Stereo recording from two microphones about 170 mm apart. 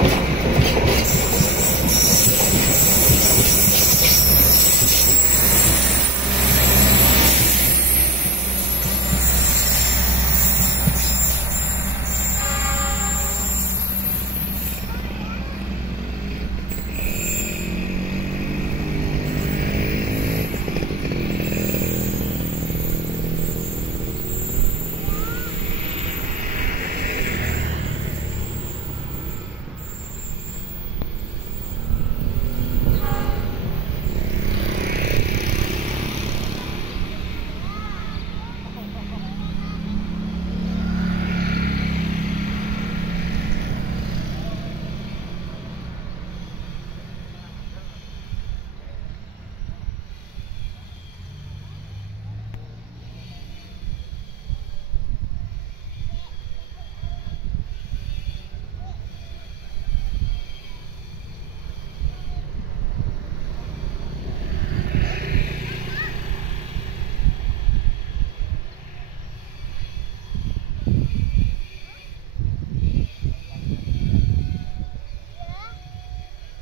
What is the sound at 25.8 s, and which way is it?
Vehicle, 40° right (ahead or behind).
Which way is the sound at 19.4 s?
55° right (ahead or behind).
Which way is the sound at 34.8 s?
65° right (ahead or behind).